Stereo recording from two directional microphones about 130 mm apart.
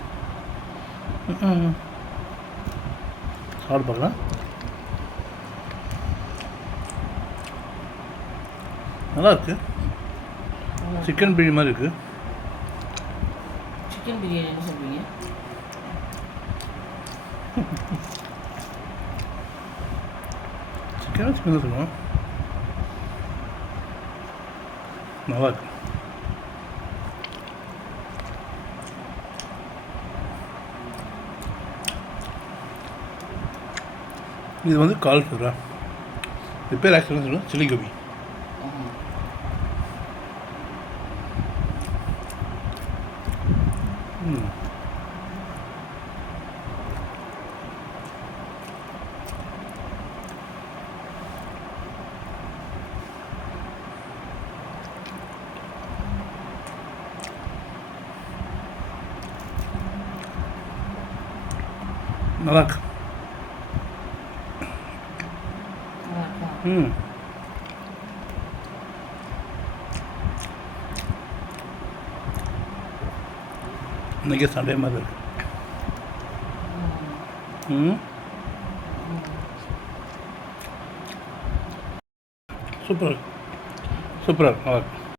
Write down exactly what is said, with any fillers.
சாப்பிட்டு பார்க்கலாம். நல்லா இருக்கு. சிக்கன் பிரியாணி மாதிரி இருக்குது. சிக்கன் பிரியாணி என்ன சொல்றீங்க? சிக்கன் சிக்கன் சொல்லுவோம். நல்லா இருக்கு. இது வந்து காலிஃப்ளவரா? இது பேர் ஆக்சுவலாக சொல்லுங்கள் சில்லி கோபி. ம் நல்லா இருக்கு. ம் இன்றைக்கி சண்டே மாதிரி இருக்கு. ம் சூப்பர் சூப்பராக நல்லா இருக்கு.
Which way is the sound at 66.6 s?
15° right (ahead or behind).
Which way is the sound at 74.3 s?
10° right (ahead or behind).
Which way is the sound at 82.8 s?
15° left (ahead or behind).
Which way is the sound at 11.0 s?
15° right (ahead or behind).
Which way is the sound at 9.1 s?
15° right (ahead or behind).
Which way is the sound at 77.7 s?
15° right (ahead or behind).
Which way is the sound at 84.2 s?
10° right (ahead or behind).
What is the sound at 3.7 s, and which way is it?
Speech, 5° right (ahead or behind).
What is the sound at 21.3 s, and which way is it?
Speech, 15° right (ahead or behind).